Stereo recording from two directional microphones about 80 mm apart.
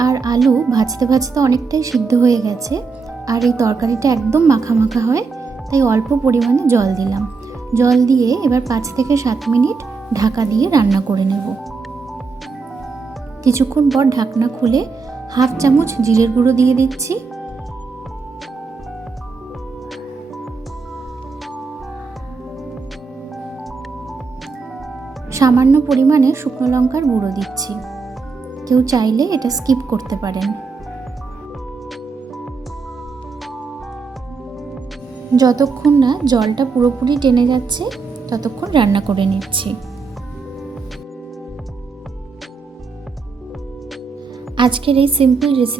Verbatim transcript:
আর আলু ভাজতে ভাজতে অনেকটাই সিদ্ধ হয়ে গেছে, আর এই তরকারিটা একদম মাখা মাখা হয়, তাই অল্প পরিমাণে জল দিলাম। জল দিয়ে এবার পাঁচ থেকে সাত মিনিট ঢাকা দিয়ে রান্না করে নেব। কিছুক্ষণ পর ঢাকনা খুলে হাফ চামচ জিরের গুঁড়ো দিয়ে দিচ্ছি, সামান্য পরিমাণে শুকনো লঙ্কার গুঁড়ো দিচ্ছি, কেউ চাইলে এটা স্কিপ করতে পারেন। যতক্ষণ না জলটা পুরোপুরি টেনে যাচ্ছে ততক্ষণ রান্না করে নিচ্ছি। আজকের এই সিম্পল রেসিপি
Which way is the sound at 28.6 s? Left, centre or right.
Right.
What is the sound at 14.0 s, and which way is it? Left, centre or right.
A woman's voice, right.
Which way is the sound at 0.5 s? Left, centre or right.
Right.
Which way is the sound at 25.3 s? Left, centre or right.
Right.